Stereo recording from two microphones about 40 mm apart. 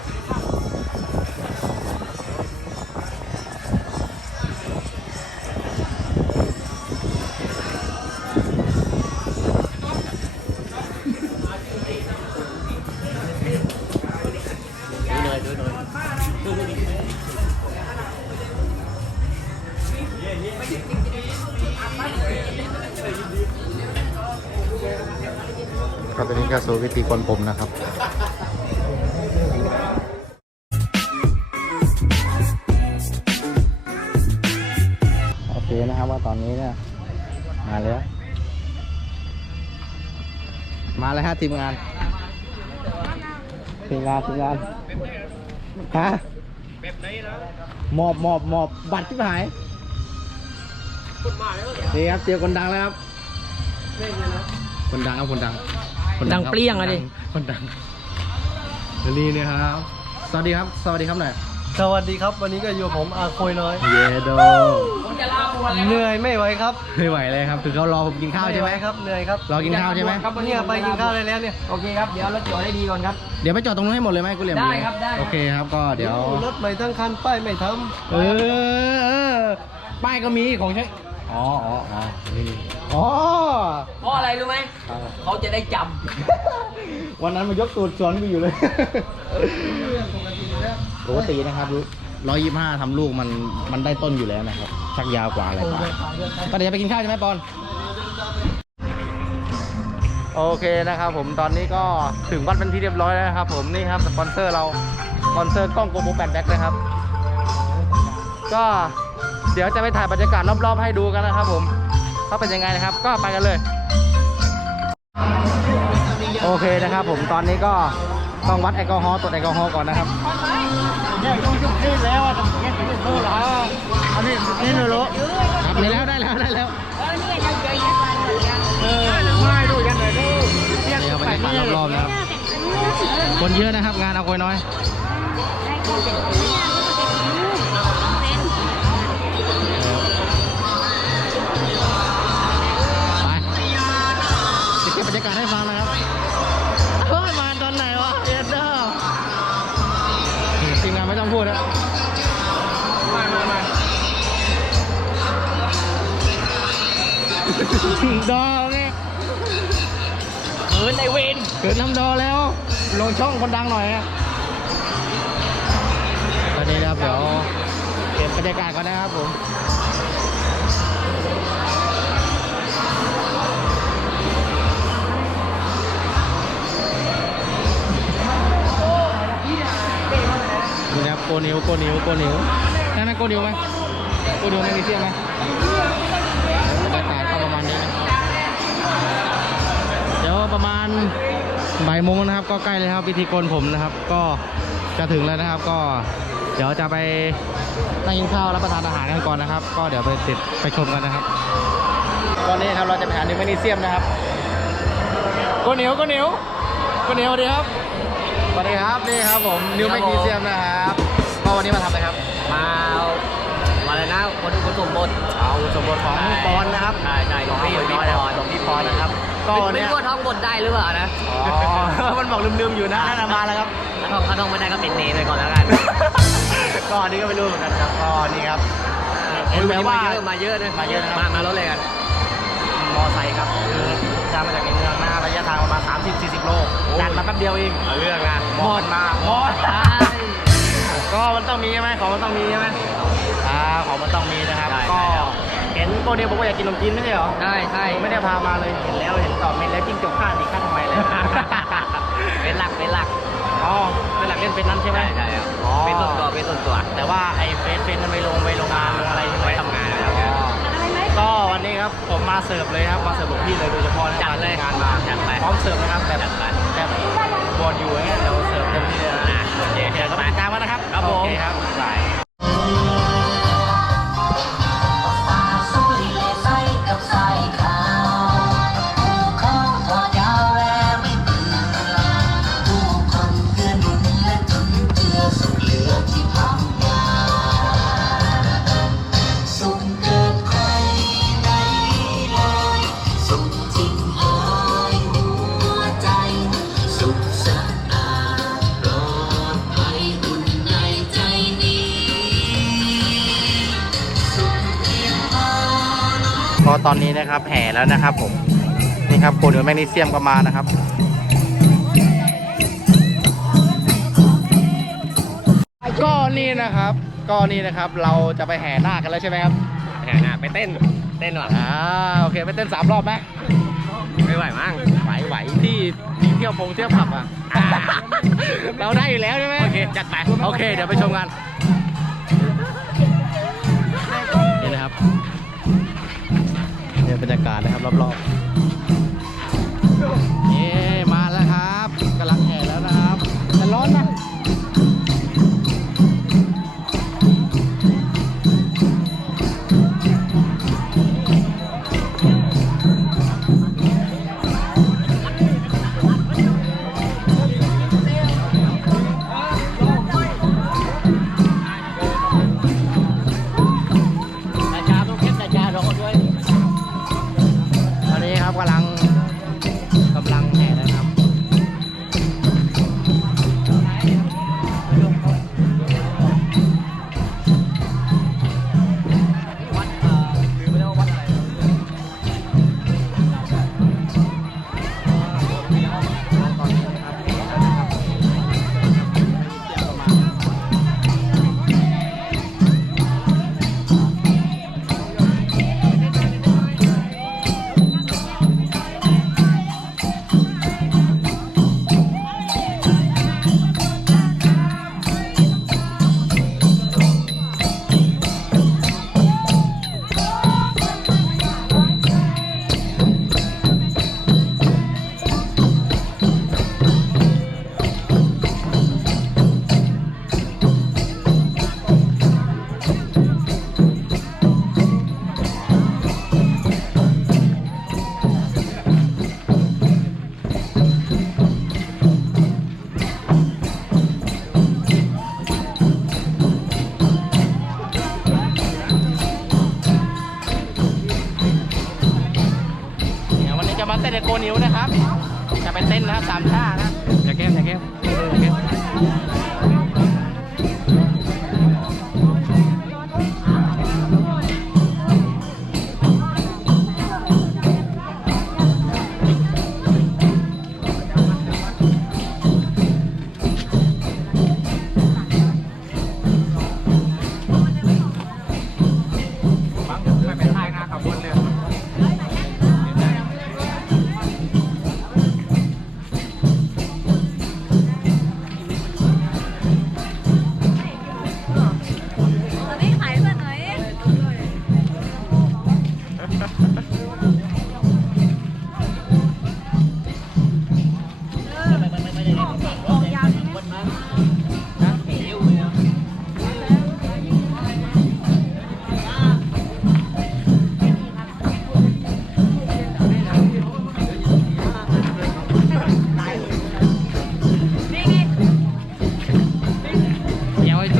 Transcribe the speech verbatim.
ก็ตอนนี้ก็สู่วิธีคนผมนะครับโอเคนะครับว่าตอนนี้เนี่ยมาแล้วมาเลยฮะทีมงานทีมงานทีมงานฮะหมอบหมอบหมอบบัตรที่หายนี่ครับเจอคนดังแล้วครับคนดังเอาคนดังคนดังเปรี้ยงอะดิคนดังนี่นี่ครับสวัสดีครับสวัสดีครับหน่อยสวัสดีครับวันนี้ก็อยู่ผมอาโคยน้อยเยโดเหนื่อยไม่ไหวครับไม่ไหวเลยครับคือเขารอผมกินข้าวใช่ไหมครับเหนื่อยครับรอกินข้าวใช่ไหมครับวันนี้ไปกินข้าวได้แล้วเนี่ยโอเคครับเดี๋ยวรถจอดได้ดีก่อนครับเดี๋ยวไปจอดตรงนู้นให้หมดเลยไหมกูเหลี่ยมได้ครับได้โอเคครับก็เดี๋ยวรถใหม่ทั้งคันป้ายไม่ทำเออป้ายก็มีของใช้อ๋ออ๋ออ๋อนี่อ๋อเพราะอะไรรู้ไหมเขาจะได้จำวันนั้นมายกตูดสวนกูอยู่เลยปกตินะครับร้อยยี่สิบห้าทำลูกมันมันได้ต้นอยู่แล้วนะครับชักยาวกว่าอะไรกว่าก็เดี๋ยวไปกินข้าวใช่ไหมปอนโอเคนะครับผมตอนนี้ก็ถึงวัดเป็นที่เรียบร้อยแล้วนะครับผมนี่ครับสปอนเซอร์เราสปอนเซอร์กล้องโกโปรแปดแบ็คนะครับก็เดี๋ยวจะไปถ่ายบรรยากาศรอบๆให้ดูกันนะครับผมว่าเป็นยังไงนะครับก็ไปกันเลยโอเคนะครับผมตอนนี้ก็ต้องวัดแอลกอฮอล์ตรวจแอลกอฮอล์ก่อนนะครับเนี่ยต้องยุบขึ้นแล้วอ่ะเนี่ยเป็นโซ่หรออันนี้นี่เลยรู้ครับได้แล้วได้แล้วได้แล้วเออไม่ดูยังไงดูเนี่ยบรรยากาศรอบๆนะครับคนเยอะนะครับงานเอาคนน้อยบรรยากาศให้ฟังนะครับเฮ้ยมาตอนไหนวะเอ็ดเดอร์ทีมงานไม่ต้องพูดนะมามามาดอไงเกินไอเวนเกินน้ำดอแล้วลงช่องคนดังหน่อยนะตอนนี้นะครับเดี๋ยวเก็บบรรยากาศก่อนนะครับผมนี่ครับโกนิวโกนิวโกนิวใช่ไหมโกนิวไหมโกนิวไม่มีเสี้ยไหมบรรยากาศก็ประมาณนี้นะเดี๋ยวประมาณบ่ายโมงนะครับก็ใกล้เลยครับพิธีโกนผมนะครับก็จะถึงแล้วนะครับก็เดี๋ยวจะไปนั่งกินข้าวรับประทานอาหารกันก่อนนะครับก็เดี๋ยวไปติดไปชมกันนะครับตอนนี้ครับเราจะไปหานิวแมกนีเซียมนะครับโกนิวโกนิวโกนิวดีครับสวัสดีครับนี่ครับผมนิวแมกนีเซียมนะครับก็วันนี้มาทำอะไรครับมามาอะไรนะวันอุปสมบทเอาอุปสมบทของปอนนะครับใช่ใช่ของพี่น้อยของพี่ปอนนะครับก็ไม่รู้ว่าท้องบทได้หรือเปล่านะอ๋อมันบอกลืมๆอยู่นะน่าจะมาแล้วครับถ้าท้องถ้าท้องไม่ได้ก็เป็นเนยไปก่อนแล้วกันก็นี่ก็ไม่รู้เหมือนกันครับก็นี่ครับเห็นแบบว่ามาเยอะนะมาเยอะมามารถเลยกันมอไซค์ครับจะมาจากในเมืองนะระยะทางประมาณ สามสิบถึงสี่สิบ โลดันมาแป๊บเดียวเองเรื่องนะหมดมาหมดก็มันต้องมีใช่ไหมของมันต้องมีใช่ไหมอ่าของมันต้องมีนะครับก็เห็นโกเนียบอกว่าอยากกินขนมจีนไม่ใช่เหรอใช่ใช่ไม่ได้พามาเลยเห็นแล้วเห็นตอบเมนแล้วจิ้งจกข้าดีข้าทำไมเลยเป็นหลักเป็นหลักอ๋อเป็นหลักเล่นเป็นนั้นใช่ไหมใช่ครับเป็นต้นตัวเป็นต้นตัวแต่ว่าไอ้เฟซเฟซมันไปลงไปโรงงานลงอะไรใช่ไหมทำงานแล้วก็วันนี้ ครับผมมาเสิร์ฟเลยครับมาเสิร์ฟหลวงพี่เลยโดยเฉพาะจัดเลยงานมาจัดไปพร้อมเสิร์ฟนะครับแบบแบบบอลอยู่เนี่ยเราเสิร์ฟเต็มที่เลยนะโอเคเดี๋ยวก็ติดตามมานะครับครับผมโอเคครับบายพอตอนนี้นะครับแห่แล้วนะครับผมนี่ครับโพลิแมกนีเซียมก็มานะครับก็นี่นะครับก็นี่นะครับเราจะไปแห่นาคกันแล้วใช่ไหมครับแห่นาคไปเต้นเต้นหรออ่าโอเคไปเต้นสามรอบไหมไม่ไหวมั้งไหวไหวที่เที่ยวพงเที่ยวผับอ่ะเราได้อยู่แล้วใช่ไหมโอเคจัดไปโอเคเดี๋ยวไปชมกันนี่นะครับบรรยากาศนะครับรอบๆนี่มาแล้วครับกำลังแห่แล้วนะครับมันร้อนนะกำลังกำลังแห่นะครับวัดหรือไม่ได้ว่าวัดอะไรมาเต้นโกนิ้วนะครับจะไปเต้นนะครับสามท่านะอย่าแก้มอย่าแก้มอย่าแก้ม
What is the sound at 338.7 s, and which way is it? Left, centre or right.
Music, centre.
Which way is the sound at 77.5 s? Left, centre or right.
Centre.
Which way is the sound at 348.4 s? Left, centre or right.
Centre.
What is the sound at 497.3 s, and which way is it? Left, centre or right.
Music, right.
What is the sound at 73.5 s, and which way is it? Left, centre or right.
Speech, right.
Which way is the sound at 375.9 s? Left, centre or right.
Centre.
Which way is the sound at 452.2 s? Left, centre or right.
Centre.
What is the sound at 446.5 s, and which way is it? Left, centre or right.
Speech, centre.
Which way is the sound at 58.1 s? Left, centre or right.
Right.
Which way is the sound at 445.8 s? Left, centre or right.
Right.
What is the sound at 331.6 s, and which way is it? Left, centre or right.
Music, centre.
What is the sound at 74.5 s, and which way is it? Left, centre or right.
Speech, right.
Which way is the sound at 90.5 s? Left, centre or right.
Right.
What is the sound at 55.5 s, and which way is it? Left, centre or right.
Speech, right.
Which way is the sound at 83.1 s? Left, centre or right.
Centre.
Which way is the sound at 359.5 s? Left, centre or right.
Centre.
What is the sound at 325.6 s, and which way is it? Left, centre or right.
Music, right.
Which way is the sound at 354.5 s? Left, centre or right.
Centre.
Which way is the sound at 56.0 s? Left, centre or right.
Right.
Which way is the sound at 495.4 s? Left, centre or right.
Right.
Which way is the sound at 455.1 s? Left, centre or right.
Right.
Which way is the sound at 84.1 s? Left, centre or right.
Right.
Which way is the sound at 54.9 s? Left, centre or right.
Right.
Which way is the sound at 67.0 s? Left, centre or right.
Right.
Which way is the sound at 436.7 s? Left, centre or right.
Centre.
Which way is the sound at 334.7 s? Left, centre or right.
Right.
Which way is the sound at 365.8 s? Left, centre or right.
Centre.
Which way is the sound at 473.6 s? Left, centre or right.
Right.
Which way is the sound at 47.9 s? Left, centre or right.
Centre.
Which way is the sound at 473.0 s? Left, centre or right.
Centre.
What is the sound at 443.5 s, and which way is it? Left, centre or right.
Music, right.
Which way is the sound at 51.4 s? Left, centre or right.
Right.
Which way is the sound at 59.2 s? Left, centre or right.
Right.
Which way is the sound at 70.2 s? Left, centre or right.
Centre.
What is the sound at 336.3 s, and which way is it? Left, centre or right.
Music, right.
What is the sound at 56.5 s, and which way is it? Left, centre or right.
Speech, right.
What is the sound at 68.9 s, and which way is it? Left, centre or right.
A man's voice, centre.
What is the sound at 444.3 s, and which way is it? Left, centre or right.
Speech, right.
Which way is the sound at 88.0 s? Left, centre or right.
Centre.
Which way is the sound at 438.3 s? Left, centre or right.
Right.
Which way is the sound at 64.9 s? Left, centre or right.
Centre.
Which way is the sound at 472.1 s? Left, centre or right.
Centre.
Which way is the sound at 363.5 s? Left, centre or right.
Right.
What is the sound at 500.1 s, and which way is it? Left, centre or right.
Music, right.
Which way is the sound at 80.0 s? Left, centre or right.
Right.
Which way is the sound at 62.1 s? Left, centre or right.
Right.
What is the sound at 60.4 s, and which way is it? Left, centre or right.
Speech, right.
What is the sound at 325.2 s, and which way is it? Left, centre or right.
Music, centre.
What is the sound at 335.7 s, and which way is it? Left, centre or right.
Music, right.